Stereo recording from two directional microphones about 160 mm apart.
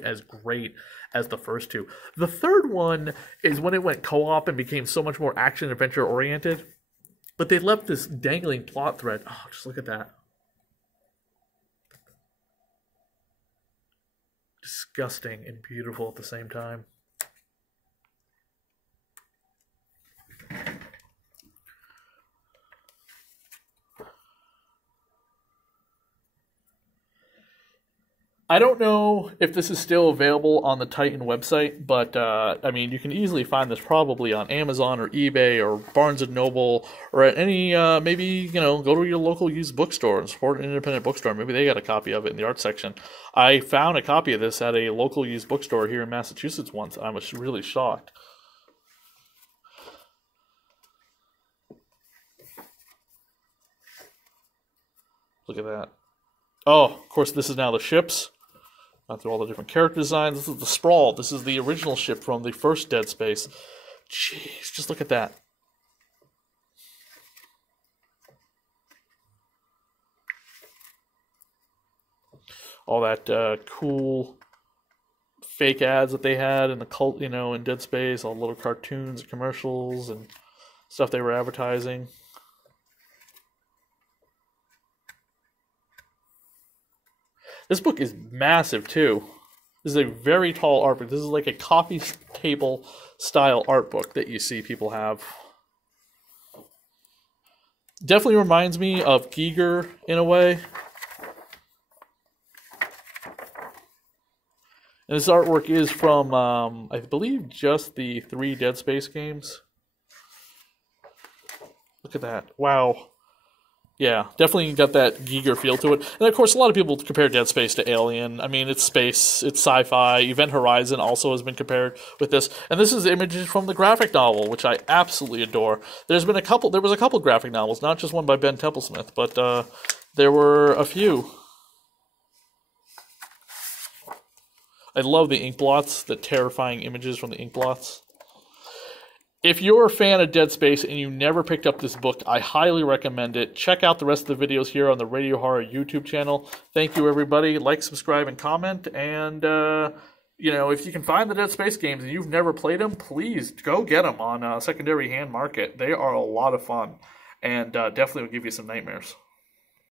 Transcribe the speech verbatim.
as great as the first two. The third one is when it went co-op and became so much more action-adventure oriented. But they left this dangling plot thread. Oh, just look at that. Disgusting and beautiful at the same time. I don't know if this is still available on the Titan website, but uh, I mean, you can easily find this probably on Amazon or eBay or Barnes and Noble or at any, uh, maybe, you know, go to your local used bookstore and support an independent bookstore. Maybe they got a copy of it in the art section. I found a copy of this at a local used bookstore here in Massachusetts once, and I was really shocked. Look at that. Oh, of course, this is now the ships. Through all the different character designs. This is the Sprawl. This is the original ship from the first Dead Space. Jeez, just look at that. All that uh, cool fake ads that they had in the cult, you know, in Dead Space. All the little cartoons, commercials, and stuff they were advertising. This book is massive, too. This is a very tall art book. This is like a coffee table style art book that you see people have. Definitely reminds me of Giger in a way. And this artwork is from, um, I believe, just the three Dead Space games. Look at that. Wow. Yeah, definitely got that Giger feel to it. And of course, a lot of people compare Dead Space to Alien. I mean, it's space, it's sci-fi. Event Horizon also has been compared with this. And this is images from the graphic novel, which I absolutely adore. There's been a couple, there was a couple graphic novels, not just one by Ben Templesmith, but uh, there were a few. I love the ink blots, the terrifying images from the ink blots. If you're a fan of Dead Space and you never picked up this book, I highly recommend it. Check out the rest of the videos here on the Radio Horror YouTube channel. Thank you, everybody. Like, subscribe, and comment. And, uh, you know, if you can find the Dead Space games and you've never played them, please go get them on uh, secondary hand market. They are a lot of fun and uh, definitely will give you some nightmares.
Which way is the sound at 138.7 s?
5° left (ahead or behind).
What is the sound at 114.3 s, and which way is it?
Speech, 5° right (ahead or behind).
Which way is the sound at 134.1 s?
20° left (ahead or behind).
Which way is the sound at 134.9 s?
10° right (ahead or behind).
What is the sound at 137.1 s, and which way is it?
Speech, 5° right (ahead or behind).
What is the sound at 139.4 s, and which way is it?
Speech, 5° left (ahead or behind).